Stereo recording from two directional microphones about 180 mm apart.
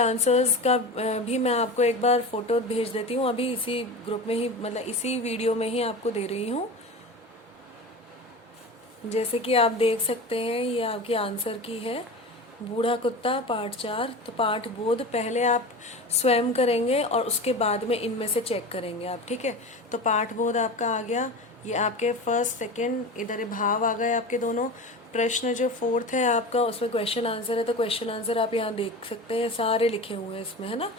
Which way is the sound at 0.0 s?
40° left (ahead or behind).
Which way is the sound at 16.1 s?
35° left (ahead or behind).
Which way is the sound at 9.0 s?
35° left (ahead or behind).